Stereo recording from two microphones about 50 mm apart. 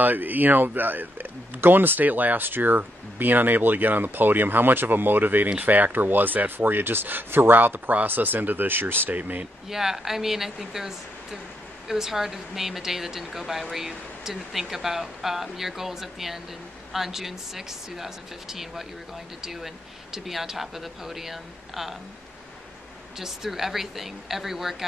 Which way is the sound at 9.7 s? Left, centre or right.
Centre.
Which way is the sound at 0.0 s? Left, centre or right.
Right.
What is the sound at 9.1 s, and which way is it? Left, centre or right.
Speech, right.